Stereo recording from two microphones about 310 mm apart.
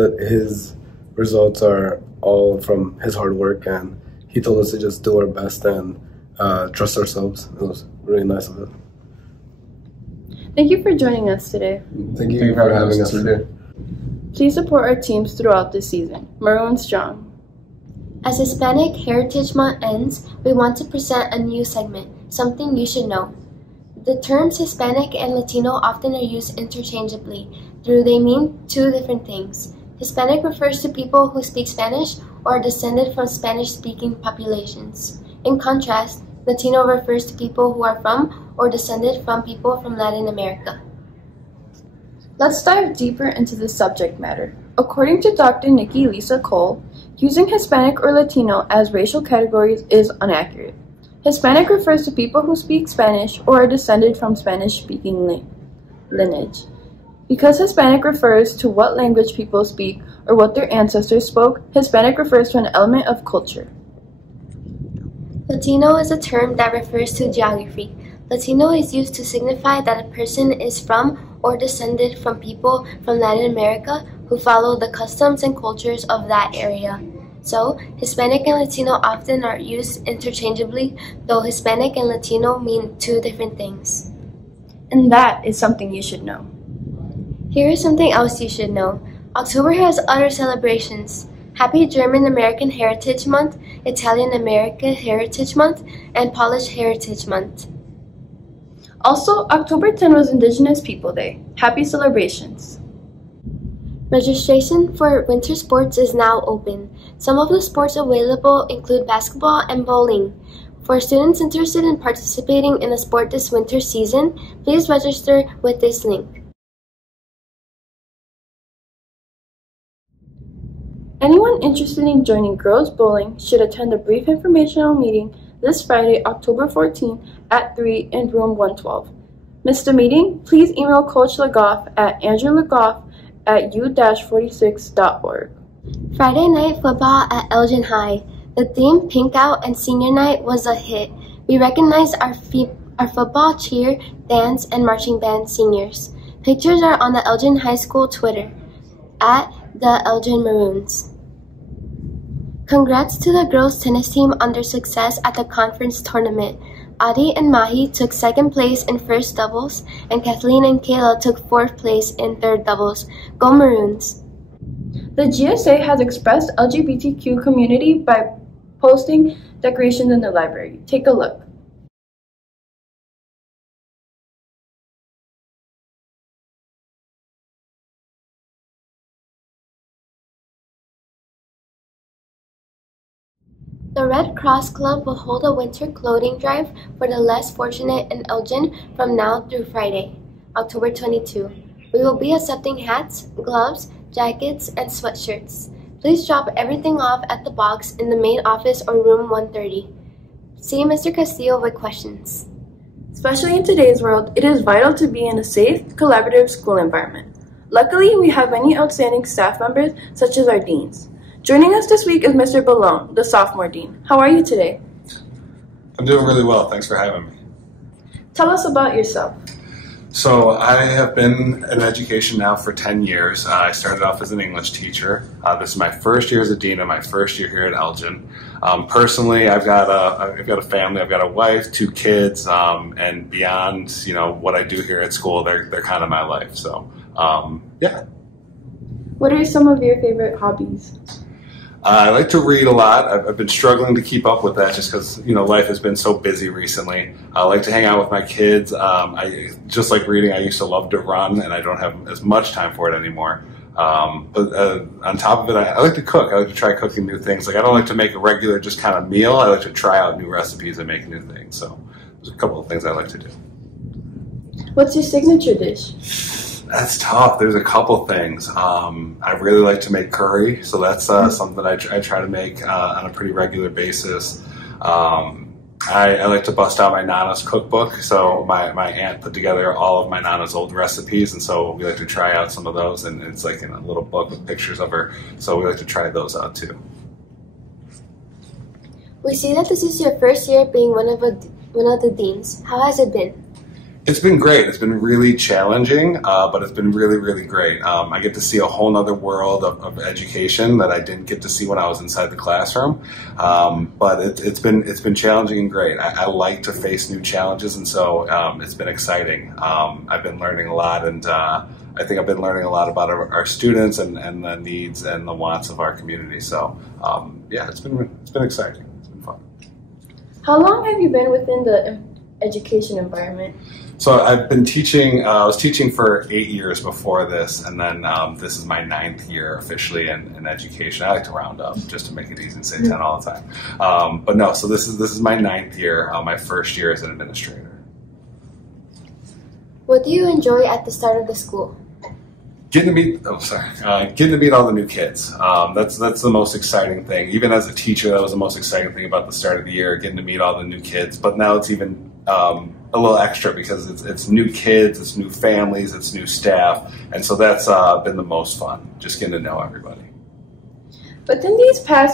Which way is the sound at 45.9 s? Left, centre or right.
Right.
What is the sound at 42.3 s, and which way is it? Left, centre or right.
A woman's voice, centre.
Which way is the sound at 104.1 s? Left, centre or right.
Centre.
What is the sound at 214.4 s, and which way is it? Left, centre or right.
A woman's voice, centre.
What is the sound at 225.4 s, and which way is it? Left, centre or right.
A woman's voice, centre.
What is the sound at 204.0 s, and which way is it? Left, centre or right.
A woman's voice, centre.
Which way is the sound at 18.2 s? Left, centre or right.
Centre.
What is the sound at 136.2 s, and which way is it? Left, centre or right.
A woman's voice, centre.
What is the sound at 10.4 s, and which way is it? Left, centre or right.
Speech, centre.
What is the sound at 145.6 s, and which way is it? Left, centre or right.
A woman's voice, centre.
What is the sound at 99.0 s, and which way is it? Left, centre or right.
A woman's voice, centre.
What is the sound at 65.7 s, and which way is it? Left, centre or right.
A woman's voice, centre.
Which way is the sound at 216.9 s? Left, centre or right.
Centre.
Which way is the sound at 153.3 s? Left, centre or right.
Centre.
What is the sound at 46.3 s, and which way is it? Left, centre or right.
A woman's voice, centre.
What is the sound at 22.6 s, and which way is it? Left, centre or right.
A woman's voice, centre.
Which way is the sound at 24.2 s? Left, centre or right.
Centre.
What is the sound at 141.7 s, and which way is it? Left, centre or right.
A woman's voice, centre.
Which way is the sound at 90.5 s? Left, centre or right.
Centre.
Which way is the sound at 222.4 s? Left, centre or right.
Centre.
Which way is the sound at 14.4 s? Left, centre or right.
Centre.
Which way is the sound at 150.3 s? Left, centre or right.
Centre.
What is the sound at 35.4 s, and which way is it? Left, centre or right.
A woman's voice, centre.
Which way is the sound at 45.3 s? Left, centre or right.
Centre.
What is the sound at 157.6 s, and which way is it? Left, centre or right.
A woman's voice, centre.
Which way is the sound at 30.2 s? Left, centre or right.
Centre.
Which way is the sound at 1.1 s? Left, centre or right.
Centre.